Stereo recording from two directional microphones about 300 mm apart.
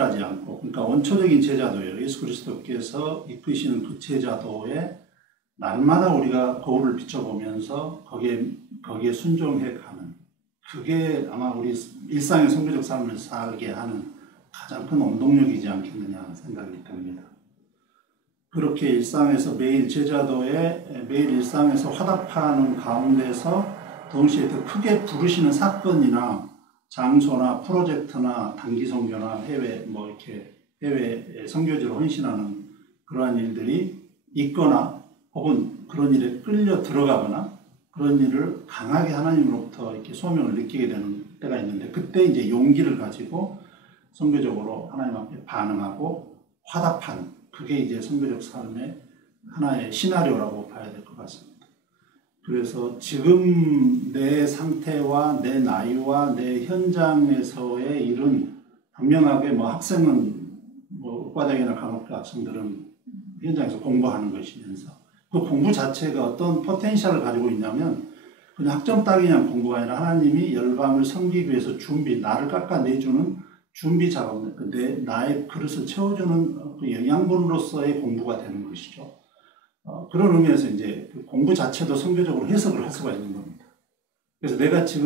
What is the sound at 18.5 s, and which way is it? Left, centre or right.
A man's voice, centre.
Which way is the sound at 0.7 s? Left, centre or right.
Centre.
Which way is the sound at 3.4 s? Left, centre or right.
Centre.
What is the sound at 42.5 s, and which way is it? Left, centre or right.
Speech, centre.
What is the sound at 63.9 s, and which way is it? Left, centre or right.
Speech, centre.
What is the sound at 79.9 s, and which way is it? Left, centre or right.
Speech, centre.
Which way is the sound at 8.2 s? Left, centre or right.
Centre.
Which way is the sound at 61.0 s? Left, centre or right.
Right.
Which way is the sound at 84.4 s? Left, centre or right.
Centre.